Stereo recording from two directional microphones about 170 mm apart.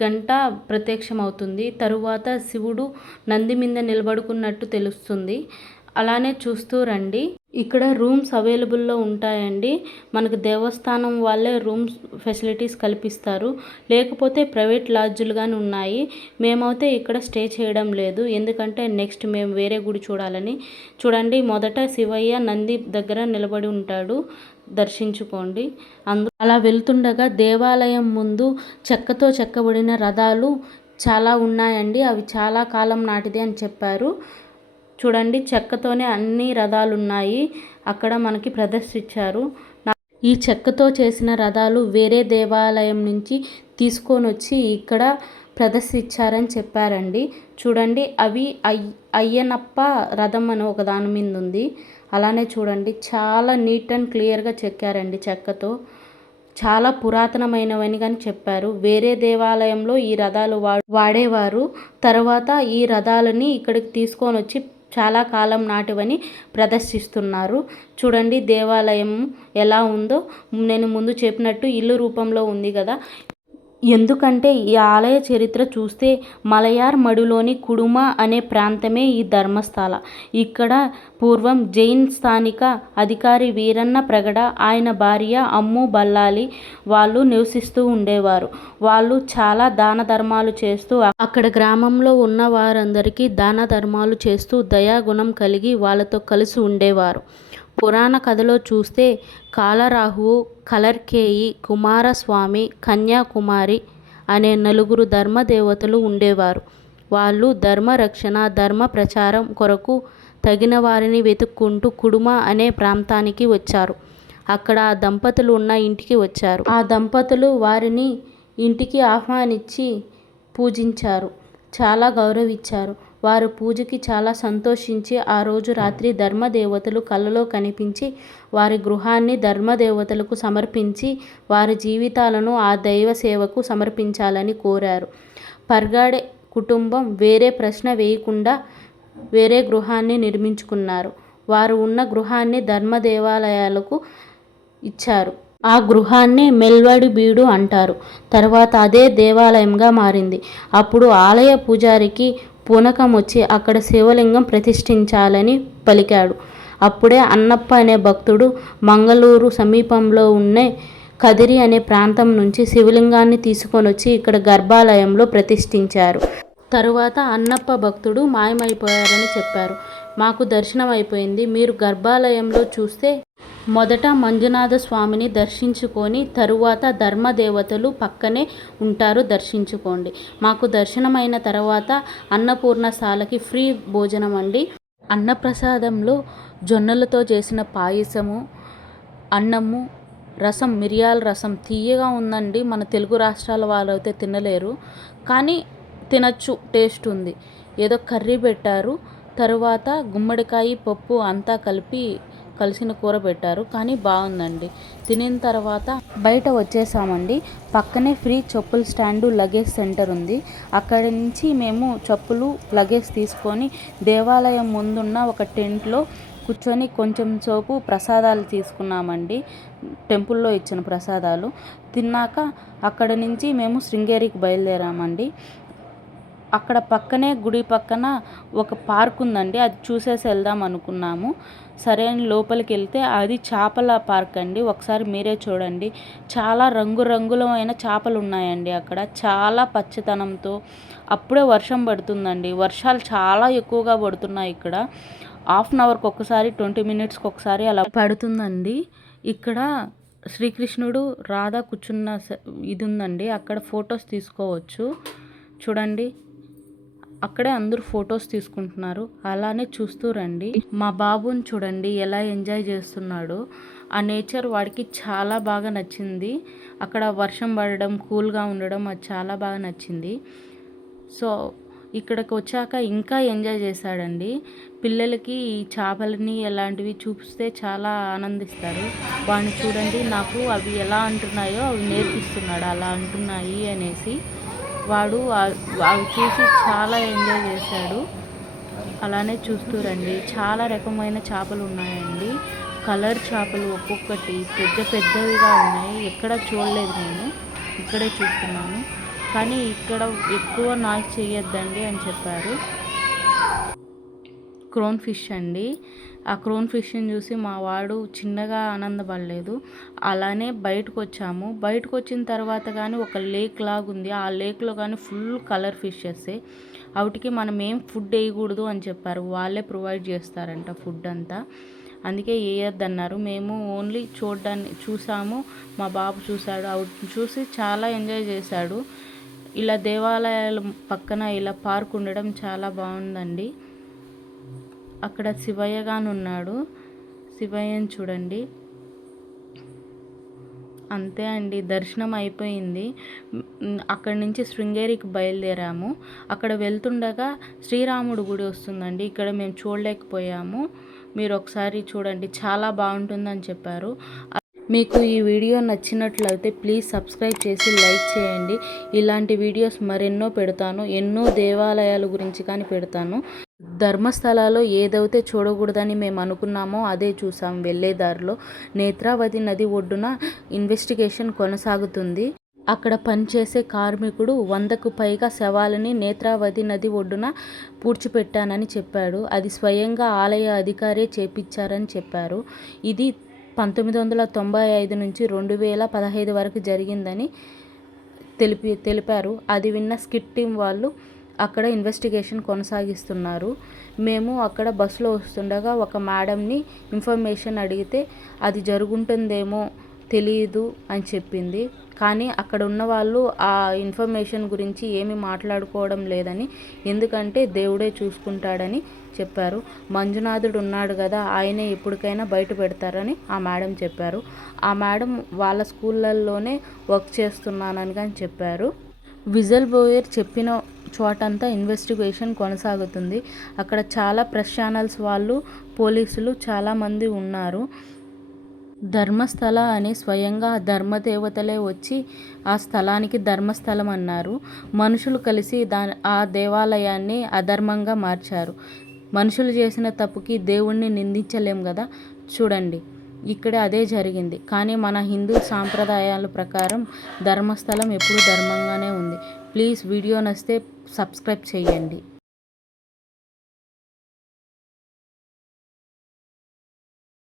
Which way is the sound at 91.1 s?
45° left (ahead or behind).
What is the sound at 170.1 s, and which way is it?
A woman's voice, 25° left (ahead or behind).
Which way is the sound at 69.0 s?
5° left (ahead or behind).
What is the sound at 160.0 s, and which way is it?
A woman's voice, 20° left (ahead or behind).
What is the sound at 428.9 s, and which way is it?
A woman's voice, 20° left (ahead or behind).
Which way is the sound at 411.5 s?
15° left (ahead or behind).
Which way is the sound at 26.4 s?
35° left (ahead or behind).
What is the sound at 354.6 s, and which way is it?
A woman's voice, 25° left (ahead or behind).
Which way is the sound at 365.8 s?
20° left (ahead or behind).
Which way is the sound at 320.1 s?
5° left (ahead or behind).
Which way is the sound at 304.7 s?
5° left (ahead or behind).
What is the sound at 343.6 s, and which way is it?
Speech, 5° left (ahead or behind).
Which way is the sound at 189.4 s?
20° left (ahead or behind).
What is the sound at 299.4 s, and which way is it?
A woman's voice, 5° left (ahead or behind).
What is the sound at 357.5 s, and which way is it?
Speech, centre (ahead or behind).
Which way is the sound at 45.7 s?
20° left (ahead or behind).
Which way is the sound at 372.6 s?
30° left (ahead or behind).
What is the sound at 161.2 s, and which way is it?
A woman's voice, 20° left (ahead or behind).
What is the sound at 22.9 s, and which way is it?
A woman's voice, 5° left (ahead or behind).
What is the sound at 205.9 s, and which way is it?
A woman's voice, 25° left (ahead or behind).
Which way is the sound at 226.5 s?
15° left (ahead or behind).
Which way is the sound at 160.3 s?
10° left (ahead or behind).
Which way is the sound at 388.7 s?
20° left (ahead or behind).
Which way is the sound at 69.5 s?
15° left (ahead or behind).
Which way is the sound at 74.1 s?
15° left (ahead or behind).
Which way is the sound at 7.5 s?
15° left (ahead or behind).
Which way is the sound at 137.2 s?
20° left (ahead or behind).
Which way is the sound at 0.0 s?
5° left (ahead or behind).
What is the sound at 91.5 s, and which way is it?
A woman's voice, 45° left (ahead or behind).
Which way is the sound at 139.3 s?
20° left (ahead or behind).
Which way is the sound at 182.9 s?
25° left (ahead or behind).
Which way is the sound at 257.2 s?
10° left (ahead or behind).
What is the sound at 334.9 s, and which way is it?
Speech, 10° left (ahead or behind).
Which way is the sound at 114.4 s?
55° left (ahead or behind).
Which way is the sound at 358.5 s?
15° left (ahead or behind).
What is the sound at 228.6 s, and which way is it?
A woman's voice, 10° left (ahead or behind).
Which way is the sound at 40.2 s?
30° left (ahead or behind).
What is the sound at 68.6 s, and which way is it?
A woman's voice, 15° left (ahead or behind).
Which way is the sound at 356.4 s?
15° left (ahead or behind).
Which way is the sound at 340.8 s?
10° left (ahead or behind).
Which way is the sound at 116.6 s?
25° left (ahead or behind).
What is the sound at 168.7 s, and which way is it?
Speech, centre (ahead or behind).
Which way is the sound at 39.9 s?
15° left (ahead or behind).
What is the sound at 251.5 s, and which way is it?
Speech, 10° left (ahead or behind).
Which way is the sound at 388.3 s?
20° left (ahead or behind).